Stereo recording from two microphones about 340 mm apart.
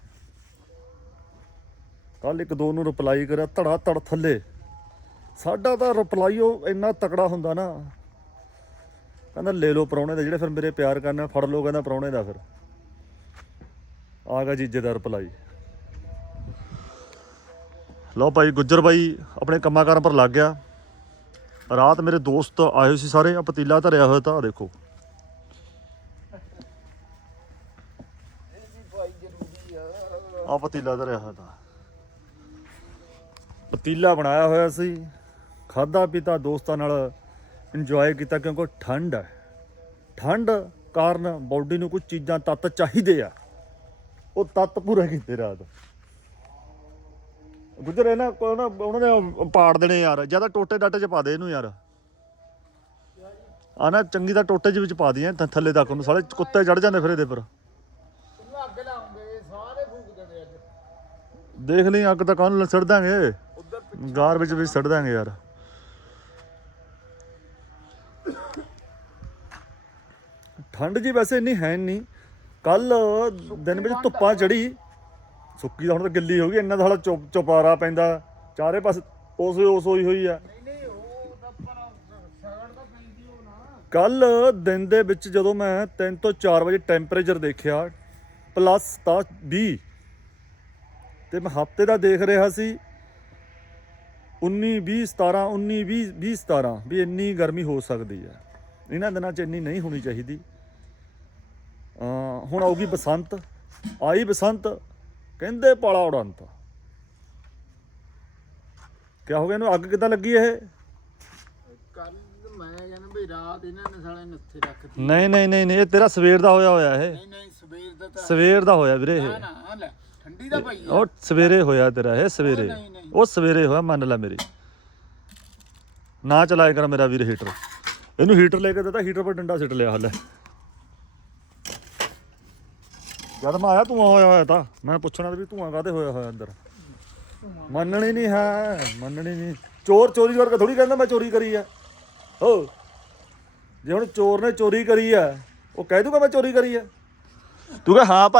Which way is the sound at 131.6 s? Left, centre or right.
Centre.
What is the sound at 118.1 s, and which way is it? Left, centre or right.
Speech, centre.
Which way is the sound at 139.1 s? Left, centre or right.
Centre.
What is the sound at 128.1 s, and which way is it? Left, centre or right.
Speech, right.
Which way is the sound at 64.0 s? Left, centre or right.
Centre.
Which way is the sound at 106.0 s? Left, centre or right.
Centre.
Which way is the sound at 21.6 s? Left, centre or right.
Centre.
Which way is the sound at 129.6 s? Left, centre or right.
Right.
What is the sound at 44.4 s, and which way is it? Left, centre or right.
Speech, centre.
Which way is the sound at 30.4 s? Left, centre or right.
Centre.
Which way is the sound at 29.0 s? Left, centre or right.
Right.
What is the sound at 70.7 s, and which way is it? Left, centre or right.
Speech, centre.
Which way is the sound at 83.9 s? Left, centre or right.
Centre.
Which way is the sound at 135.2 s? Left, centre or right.
Centre.